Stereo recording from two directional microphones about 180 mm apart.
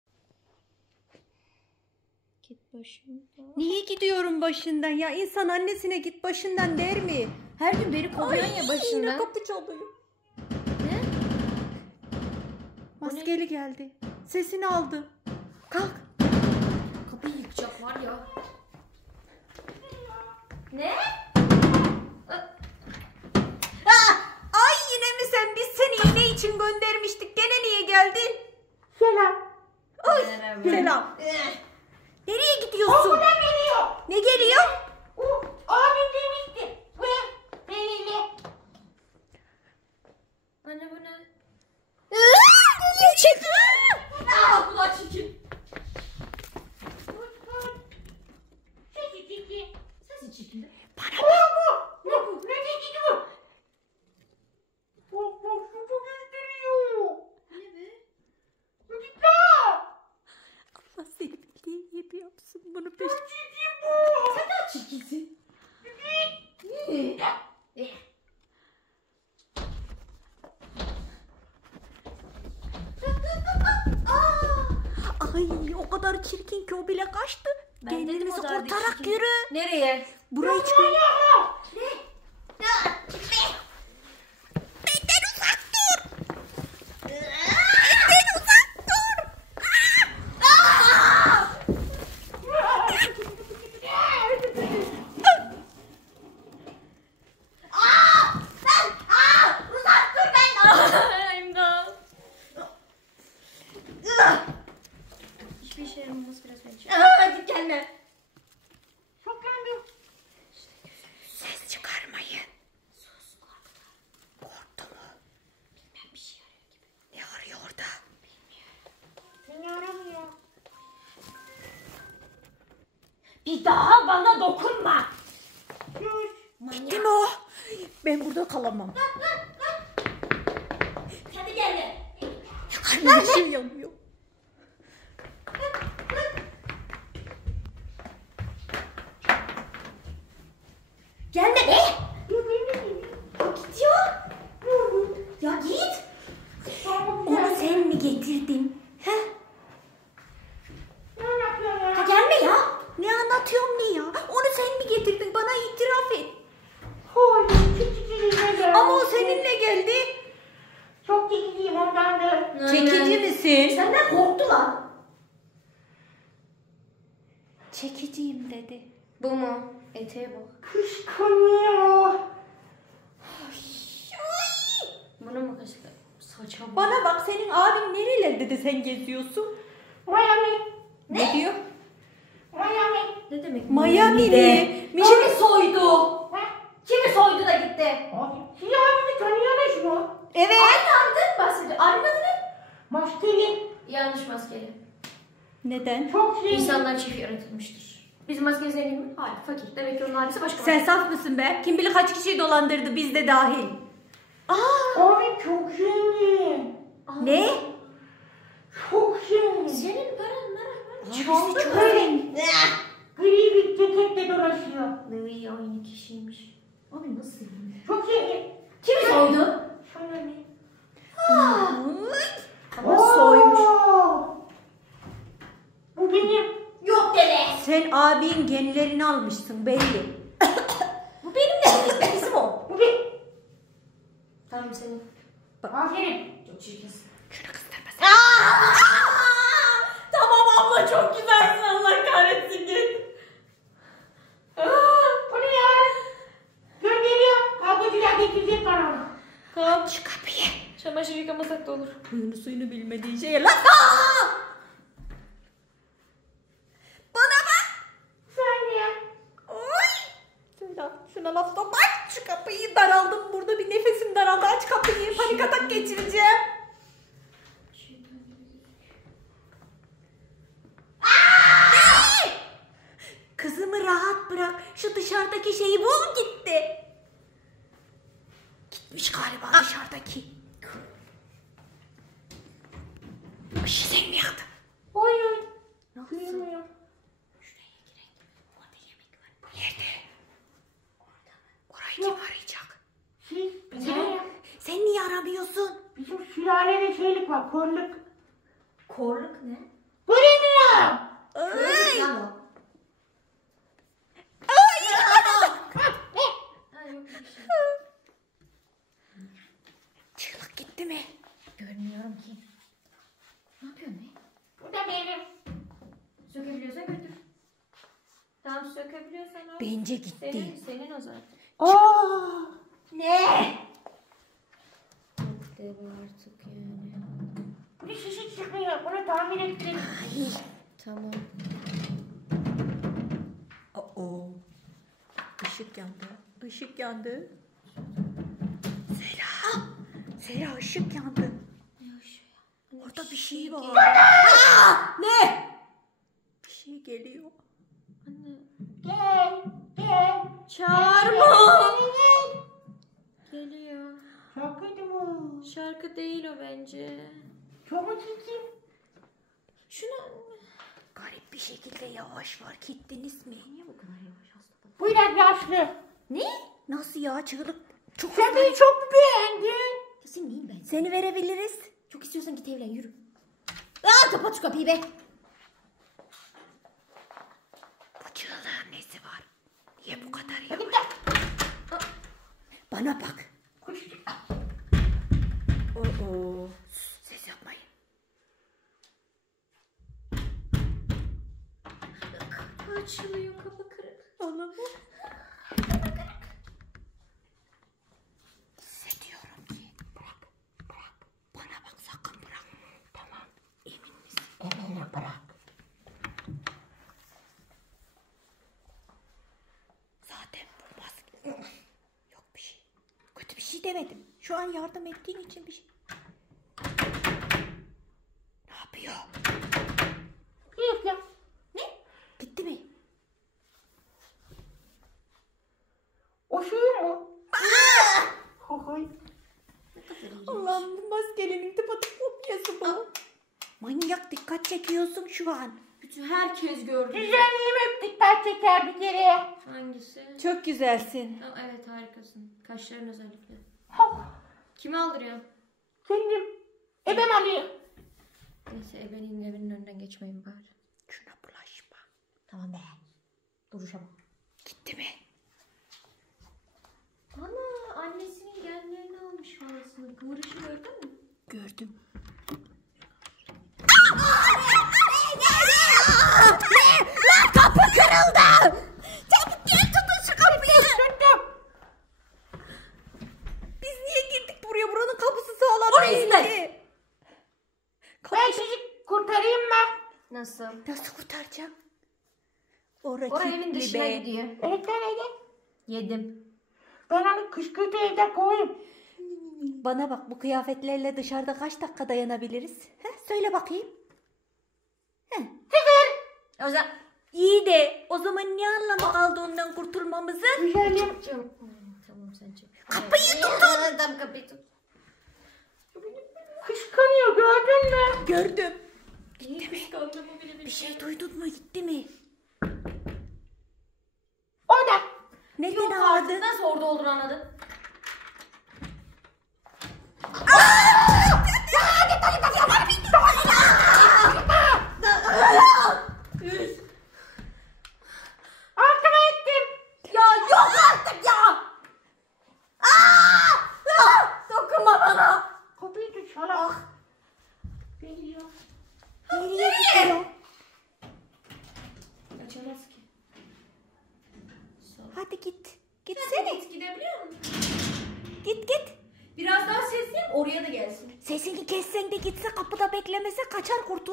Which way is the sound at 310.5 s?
15° right (ahead or behind).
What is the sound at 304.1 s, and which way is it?
Snicker, 5° right (ahead or behind).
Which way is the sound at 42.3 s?
40° left (ahead or behind).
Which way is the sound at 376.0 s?
Centre (ahead or behind).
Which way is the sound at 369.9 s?
40° left (ahead or behind).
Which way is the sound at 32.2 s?
15° right (ahead or behind).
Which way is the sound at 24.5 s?
15° right (ahead or behind).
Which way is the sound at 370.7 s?
15° right (ahead or behind).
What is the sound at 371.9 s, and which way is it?
A woman's voice, 45° left (ahead or behind).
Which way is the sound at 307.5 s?
15° right (ahead or behind).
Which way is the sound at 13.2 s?
15° right (ahead or behind).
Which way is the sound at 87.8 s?
10° right (ahead or behind).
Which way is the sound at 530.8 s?
15° right (ahead or behind).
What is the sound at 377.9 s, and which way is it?
Whispering, 5° right (ahead or behind).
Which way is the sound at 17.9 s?
75° right (ahead or behind).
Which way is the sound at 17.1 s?
70° right (ahead or behind).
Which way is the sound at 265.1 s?
10° right (ahead or behind).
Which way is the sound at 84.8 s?
10° right (ahead or behind).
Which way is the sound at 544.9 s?
15° right (ahead or behind).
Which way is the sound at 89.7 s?
10° right (ahead or behind).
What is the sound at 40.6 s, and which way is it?
Speech, 30° left (ahead or behind).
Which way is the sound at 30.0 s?
15° right (ahead or behind).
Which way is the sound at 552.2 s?
15° right (ahead or behind).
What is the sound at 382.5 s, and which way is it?
Speech, 10° right (ahead or behind).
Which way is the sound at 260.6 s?
10° right (ahead or behind).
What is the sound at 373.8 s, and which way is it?
Speech, 35° left (ahead or behind).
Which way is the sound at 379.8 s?
15° right (ahead or behind).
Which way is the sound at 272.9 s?
15° right (ahead or behind).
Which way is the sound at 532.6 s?
15° right (ahead or behind).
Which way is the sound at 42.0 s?
20° left (ahead or behind).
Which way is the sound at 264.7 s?
15° right (ahead or behind).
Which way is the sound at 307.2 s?
Centre (ahead or behind).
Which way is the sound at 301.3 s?
15° right (ahead or behind).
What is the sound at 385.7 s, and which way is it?
Whispering, 15° right (ahead or behind).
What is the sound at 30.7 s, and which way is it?
A woman's voice, 10° right (ahead or behind).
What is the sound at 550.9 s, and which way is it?
Music, 15° right (ahead or behind).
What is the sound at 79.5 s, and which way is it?
Speech, centre (ahead or behind).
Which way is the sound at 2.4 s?
5° right (ahead or behind).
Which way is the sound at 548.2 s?
15° right (ahead or behind).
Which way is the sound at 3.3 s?
5° left (ahead or behind).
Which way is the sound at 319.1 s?
5° right (ahead or behind).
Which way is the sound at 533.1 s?
10° right (ahead or behind).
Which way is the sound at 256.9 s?
15° right (ahead or behind).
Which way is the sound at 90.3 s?
50° left (ahead or behind).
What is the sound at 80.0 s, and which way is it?
A woman's voice, 15° right (ahead or behind).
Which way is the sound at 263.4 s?
Centre (ahead or behind).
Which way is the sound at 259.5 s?
10° right (ahead or behind).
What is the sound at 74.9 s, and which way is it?
A woman's voice, 15° right (ahead or behind).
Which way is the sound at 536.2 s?
5° left (ahead or behind).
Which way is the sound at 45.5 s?
Centre (ahead or behind).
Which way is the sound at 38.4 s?
5° right (ahead or behind).